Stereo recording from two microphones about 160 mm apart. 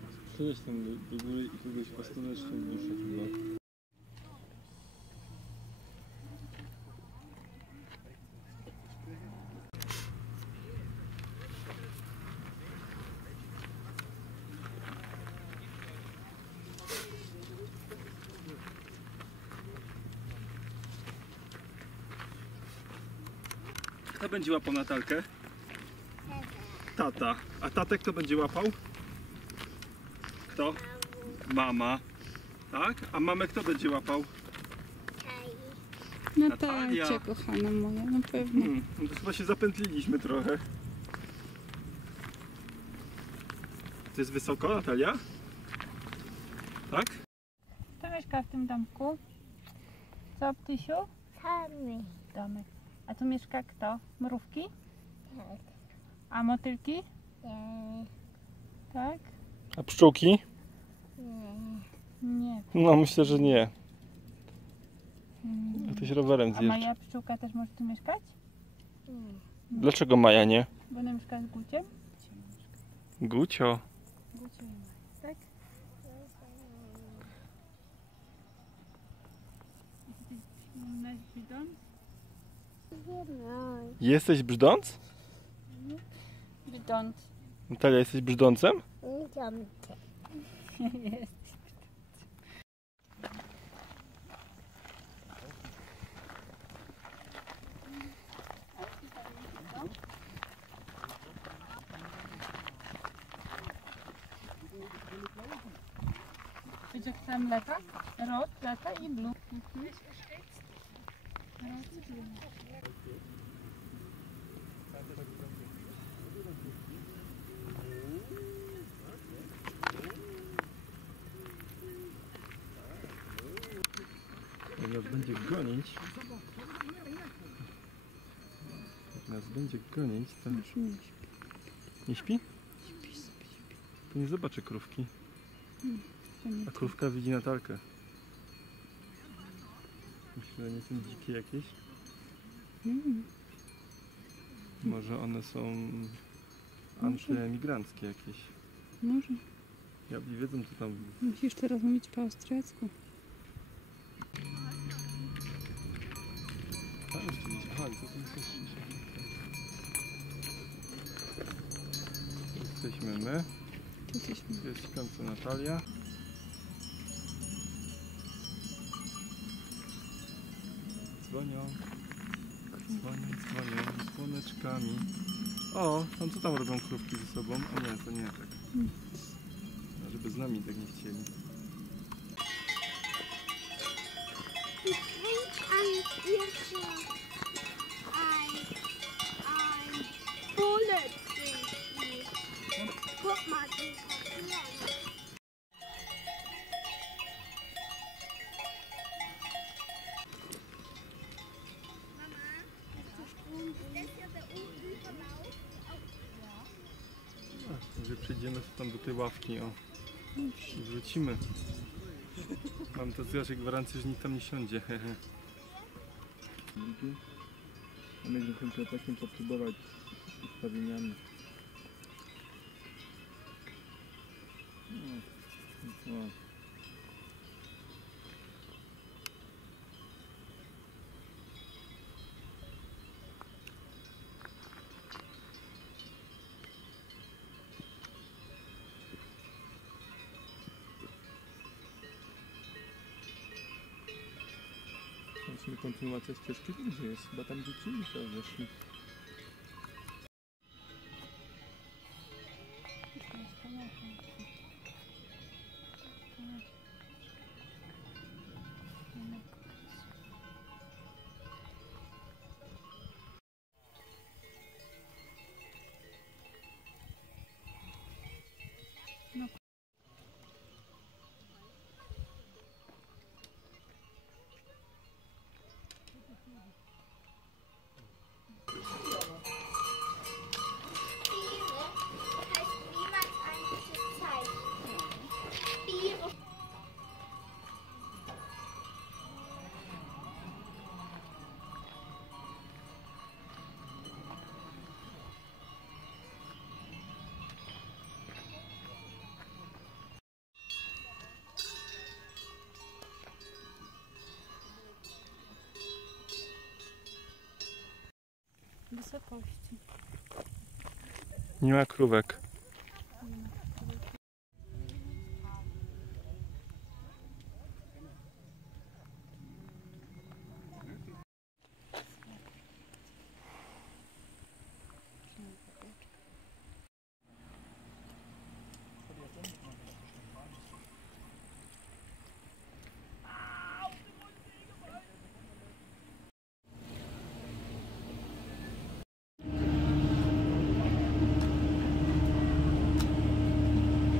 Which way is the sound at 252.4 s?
90° left.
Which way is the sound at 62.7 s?
Centre (ahead or behind).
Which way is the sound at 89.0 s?
25° left (ahead or behind).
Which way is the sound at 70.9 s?
30° left (ahead or behind).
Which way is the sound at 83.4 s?
15° left (ahead or behind).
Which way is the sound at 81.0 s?
25° right (ahead or behind).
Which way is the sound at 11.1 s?
Centre (ahead or behind).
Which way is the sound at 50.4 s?
25° left (ahead or behind).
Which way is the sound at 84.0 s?
Centre (ahead or behind).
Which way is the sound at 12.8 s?
Centre (ahead or behind).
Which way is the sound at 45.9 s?
Centre (ahead or behind).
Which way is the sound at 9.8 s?
Centre (ahead or behind).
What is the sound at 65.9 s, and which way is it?
A man's voice, 5° left (ahead or behind).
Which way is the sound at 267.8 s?
75° left (ahead or behind).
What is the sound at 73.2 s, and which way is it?
Speech, 5° left (ahead or behind).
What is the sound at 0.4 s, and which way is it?
Speech, 30° right (ahead or behind).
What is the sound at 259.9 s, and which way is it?
Music, 25° left (ahead or behind).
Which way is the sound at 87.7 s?
Centre (ahead or behind).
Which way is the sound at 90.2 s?
10° right (ahead or behind).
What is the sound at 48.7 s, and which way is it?
Speech, 30° left (ahead or behind).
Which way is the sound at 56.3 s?
20° left (ahead or behind).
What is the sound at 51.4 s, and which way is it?
Speech, 10° left (ahead or behind).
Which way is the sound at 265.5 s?
75° left (ahead or behind).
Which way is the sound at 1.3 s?
20° right (ahead or behind).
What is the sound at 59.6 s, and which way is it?
A man's voice, centre (ahead or behind).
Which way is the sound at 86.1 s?
25° left (ahead or behind).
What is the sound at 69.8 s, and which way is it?
Speech, 5° left (ahead or behind).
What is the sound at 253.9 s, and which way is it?
Wind chime, 90° left.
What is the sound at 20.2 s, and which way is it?
Vehicle, centre (ahead or behind).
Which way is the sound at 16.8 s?
Centre (ahead or behind).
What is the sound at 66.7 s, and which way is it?
Speech, 30° left (ahead or behind).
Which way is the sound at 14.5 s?
Centre (ahead or behind).